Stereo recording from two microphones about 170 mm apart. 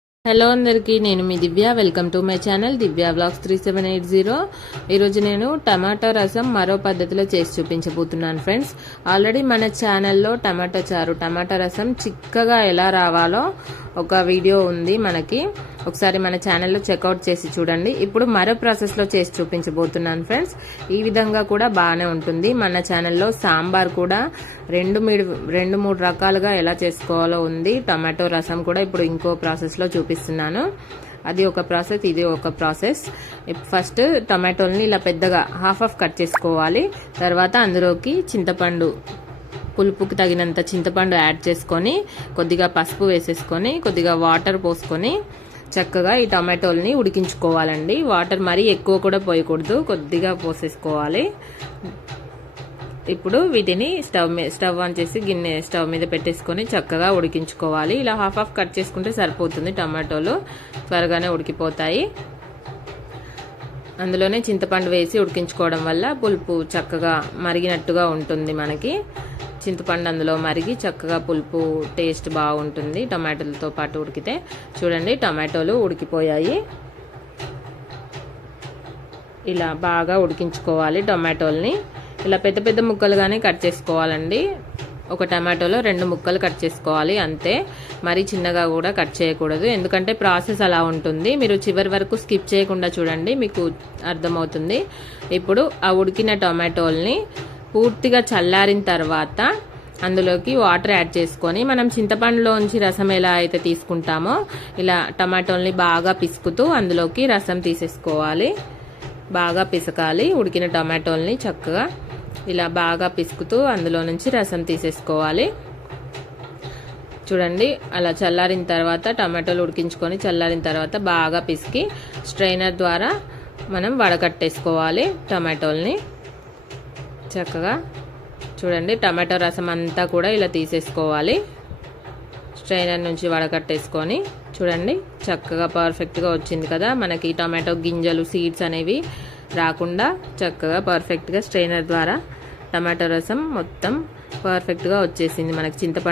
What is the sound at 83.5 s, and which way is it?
Speech, 5° left (ahead or behind).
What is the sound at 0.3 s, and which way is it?
A woman's voice, 30° left (ahead or behind).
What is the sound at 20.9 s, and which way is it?
A woman's voice, 15° left (ahead or behind).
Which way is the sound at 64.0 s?
5° left (ahead or behind).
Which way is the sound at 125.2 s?
Centre (ahead or behind).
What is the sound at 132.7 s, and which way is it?
A woman's voice, 5° left (ahead or behind).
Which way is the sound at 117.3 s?
5° left (ahead or behind).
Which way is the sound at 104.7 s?
5° left (ahead or behind).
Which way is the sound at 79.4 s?
10° left (ahead or behind).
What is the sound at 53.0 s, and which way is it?
A woman's voice, 10° left (ahead or behind).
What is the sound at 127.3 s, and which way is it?
Speech, centre (ahead or behind).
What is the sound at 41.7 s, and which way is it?
A woman's voice, 20° left (ahead or behind).